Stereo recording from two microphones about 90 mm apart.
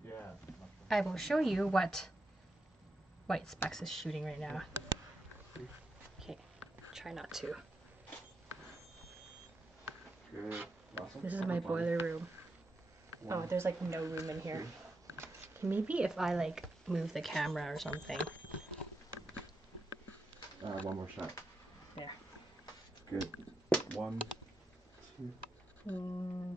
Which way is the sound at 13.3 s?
30° right (ahead or behind).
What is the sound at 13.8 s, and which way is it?
Speech, 30° right (ahead or behind).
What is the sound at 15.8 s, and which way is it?
Speech, 15° right (ahead or behind).